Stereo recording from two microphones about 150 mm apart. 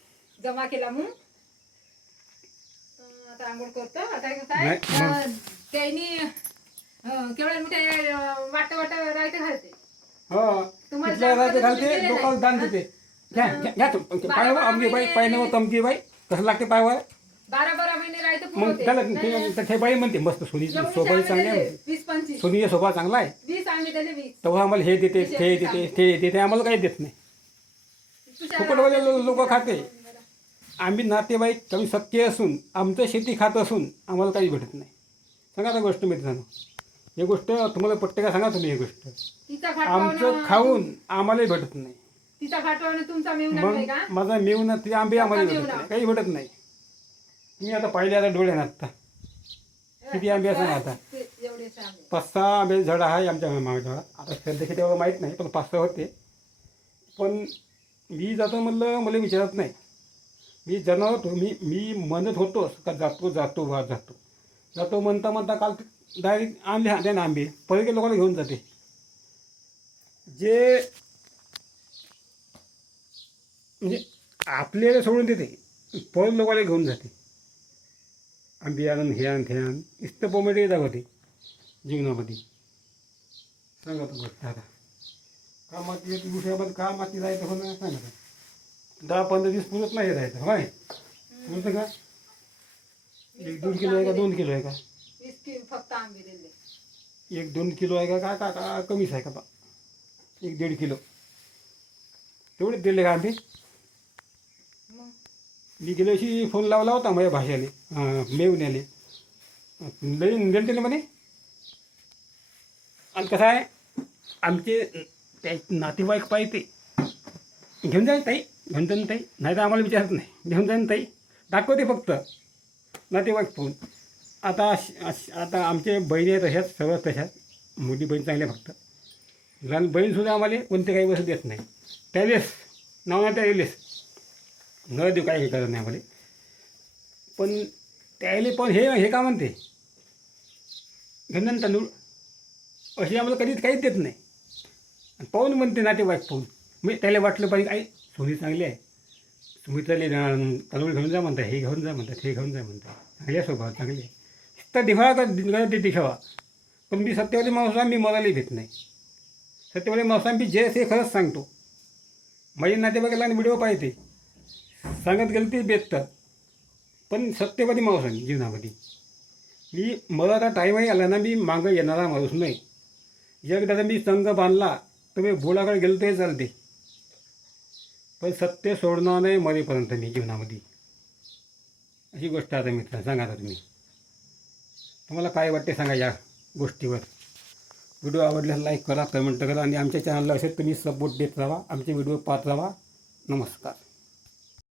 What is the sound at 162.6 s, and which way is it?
Speech, 5° right (ahead or behind).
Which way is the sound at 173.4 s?
5° right (ahead or behind).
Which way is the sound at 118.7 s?
Centre (ahead or behind).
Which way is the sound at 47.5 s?
15° left (ahead or behind).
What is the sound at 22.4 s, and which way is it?
A man's voice, 15° left (ahead or behind).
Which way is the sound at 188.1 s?
20° right (ahead or behind).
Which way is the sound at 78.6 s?
15° right (ahead or behind).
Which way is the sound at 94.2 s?
Centre (ahead or behind).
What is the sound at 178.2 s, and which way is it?
Speech, 5° right (ahead or behind).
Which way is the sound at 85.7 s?
15° left (ahead or behind).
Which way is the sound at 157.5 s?
10° right (ahead or behind).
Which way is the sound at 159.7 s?
5° right (ahead or behind).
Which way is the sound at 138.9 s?
5° right (ahead or behind).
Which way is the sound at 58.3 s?
5° left (ahead or behind).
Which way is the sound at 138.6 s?
10° left (ahead or behind).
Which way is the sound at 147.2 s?
Centre (ahead or behind).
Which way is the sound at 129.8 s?
5° right (ahead or behind).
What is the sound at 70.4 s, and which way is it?
Speech, 10° right (ahead or behind).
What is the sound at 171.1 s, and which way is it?
Speech, 5° right (ahead or behind).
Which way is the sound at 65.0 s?
10° right (ahead or behind).